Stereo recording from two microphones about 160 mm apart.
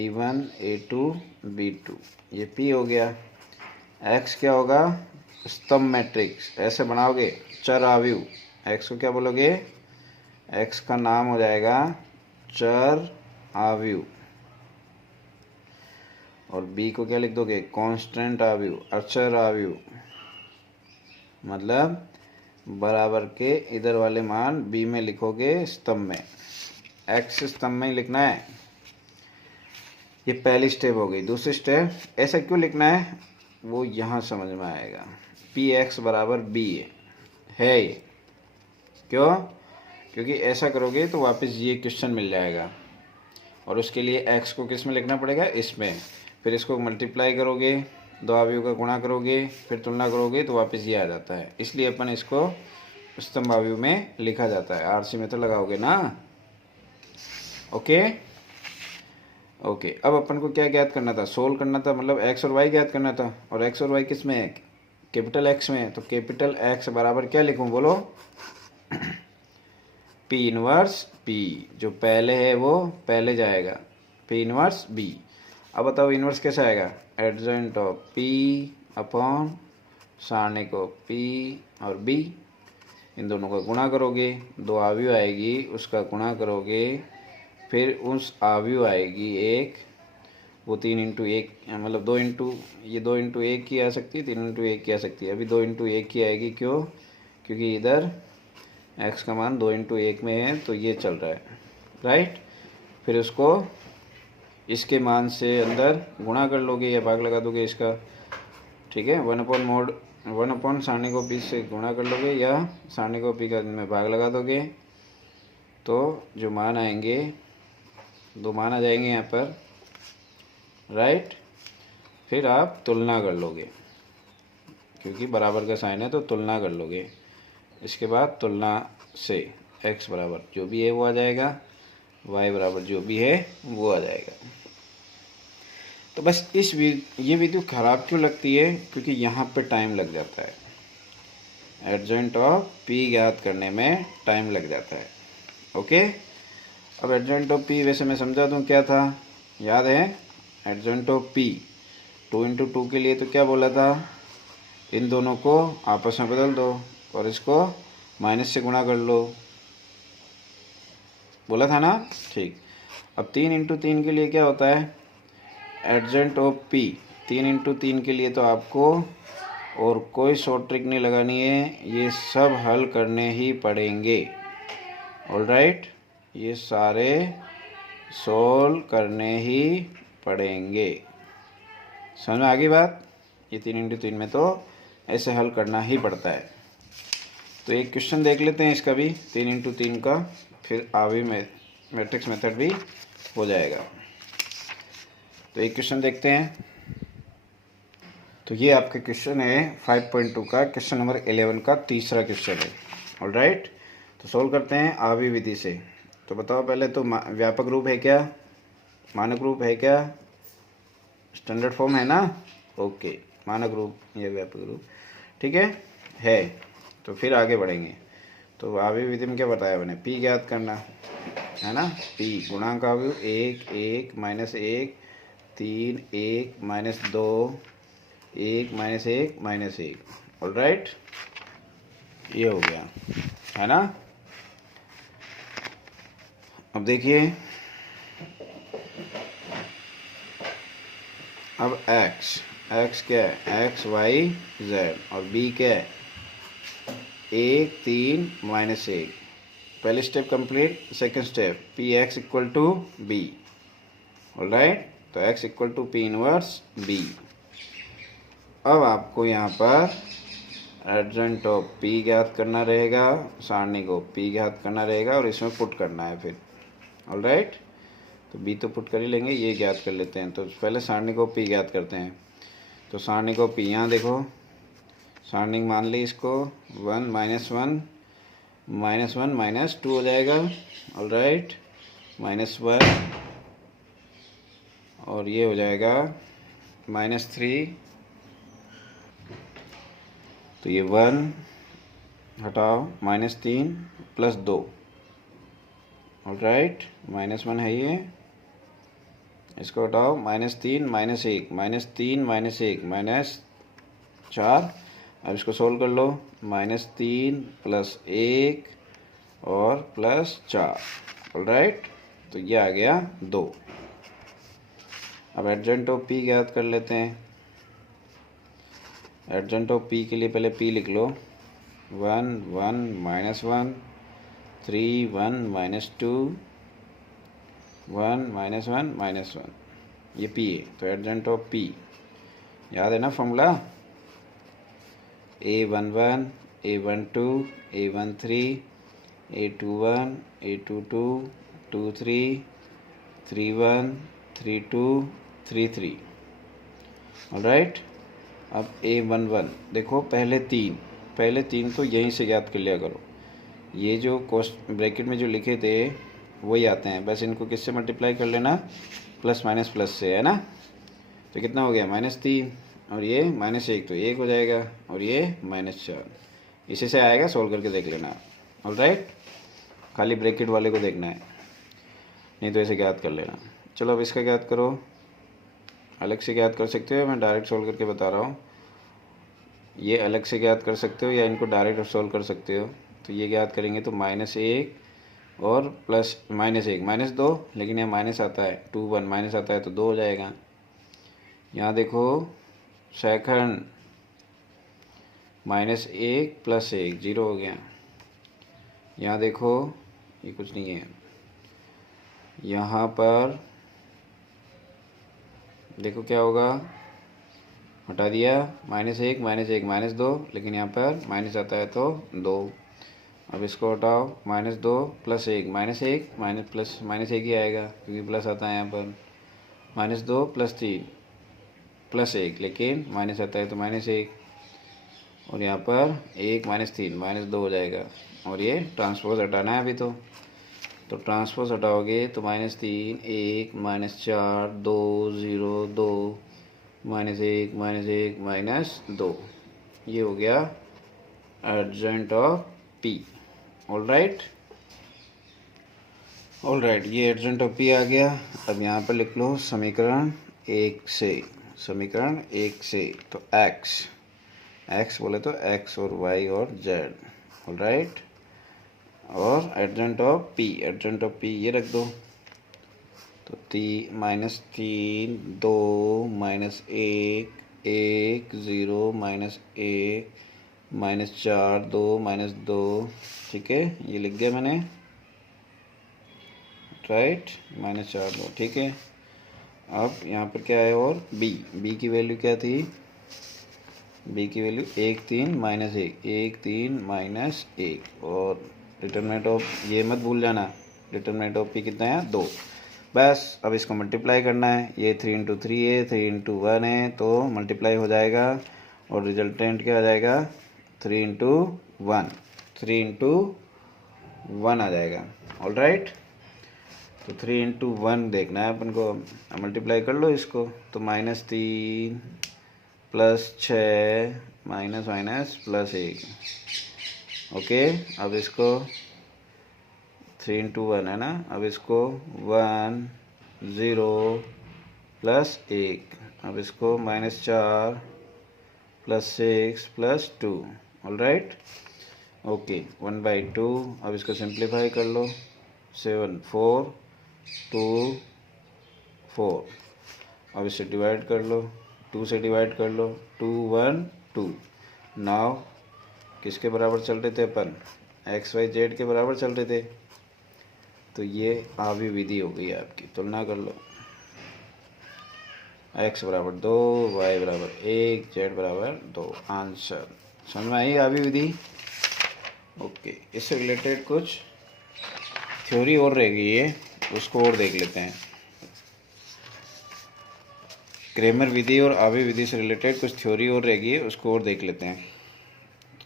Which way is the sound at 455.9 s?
25° left (ahead or behind).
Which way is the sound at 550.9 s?
25° left (ahead or behind).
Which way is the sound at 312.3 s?
30° left (ahead or behind).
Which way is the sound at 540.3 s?
25° left (ahead or behind).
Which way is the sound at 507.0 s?
15° left (ahead or behind).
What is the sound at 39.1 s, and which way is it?
Speech, 20° left (ahead or behind).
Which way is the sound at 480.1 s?
35° left (ahead or behind).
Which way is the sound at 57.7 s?
30° left (ahead or behind).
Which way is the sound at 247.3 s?
25° left (ahead or behind).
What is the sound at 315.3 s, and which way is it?
Speech, 30° left (ahead or behind).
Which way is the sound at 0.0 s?
20° left (ahead or behind).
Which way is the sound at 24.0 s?
25° left (ahead or behind).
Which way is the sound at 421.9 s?
30° left (ahead or behind).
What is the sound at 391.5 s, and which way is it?
Speech, 30° left (ahead or behind).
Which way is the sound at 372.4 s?
30° left (ahead or behind).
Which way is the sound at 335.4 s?
35° left (ahead or behind).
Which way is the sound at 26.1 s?
25° right (ahead or behind).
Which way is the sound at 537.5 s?
15° left (ahead or behind).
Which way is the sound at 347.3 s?
35° left (ahead or behind).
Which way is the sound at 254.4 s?
30° left (ahead or behind).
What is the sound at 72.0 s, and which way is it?
Speech, 30° left (ahead or behind).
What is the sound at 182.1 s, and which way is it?
Speech, 35° left (ahead or behind).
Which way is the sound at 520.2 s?
20° left (ahead or behind).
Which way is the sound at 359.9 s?
30° left (ahead or behind).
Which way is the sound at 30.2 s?
25° left (ahead or behind).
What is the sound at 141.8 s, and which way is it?
Speech, 40° left (ahead or behind).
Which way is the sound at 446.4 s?
40° left (ahead or behind).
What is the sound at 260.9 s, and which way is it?
Speech, 30° left (ahead or behind).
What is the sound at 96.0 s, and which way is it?
Speech, 30° left (ahead or behind).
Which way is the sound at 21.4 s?
25° left (ahead or behind).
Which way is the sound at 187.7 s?
35° left (ahead or behind).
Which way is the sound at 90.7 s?
30° left (ahead or behind).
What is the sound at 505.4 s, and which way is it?
Speech, 10° left (ahead or behind).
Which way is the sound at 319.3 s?
30° left (ahead or behind).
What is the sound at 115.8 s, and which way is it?
Speech, 30° left (ahead or behind).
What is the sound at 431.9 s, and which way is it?
Speech, 30° left (ahead or behind).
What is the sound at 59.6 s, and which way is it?
Speech, 25° left (ahead or behind).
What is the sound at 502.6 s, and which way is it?
Speech, 35° left (ahead or behind).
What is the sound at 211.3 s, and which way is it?
Speech, 15° left (ahead or behind).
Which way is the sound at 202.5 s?
15° left (ahead or behind).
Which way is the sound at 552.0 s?
30° left (ahead or behind).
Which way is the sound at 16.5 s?
25° left (ahead or behind).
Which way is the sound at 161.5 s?
35° left (ahead or behind).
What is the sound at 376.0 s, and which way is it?
Speech, 25° left (ahead or behind).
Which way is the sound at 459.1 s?
25° left (ahead or behind).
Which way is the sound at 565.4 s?
40° left (ahead or behind).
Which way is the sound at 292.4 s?
30° left (ahead or behind).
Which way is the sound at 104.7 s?
30° left (ahead or behind).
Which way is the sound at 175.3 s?
35° left (ahead or behind).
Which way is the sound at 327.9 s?
30° left (ahead or behind).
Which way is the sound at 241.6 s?
25° left (ahead or behind).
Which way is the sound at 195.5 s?
30° left (ahead or behind).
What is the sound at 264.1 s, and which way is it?
Speech, 30° left (ahead or behind).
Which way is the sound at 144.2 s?
40° left (ahead or behind).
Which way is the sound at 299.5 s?
30° left (ahead or behind).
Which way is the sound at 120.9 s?
30° left (ahead or behind).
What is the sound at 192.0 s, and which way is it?
Speech, 35° left (ahead or behind).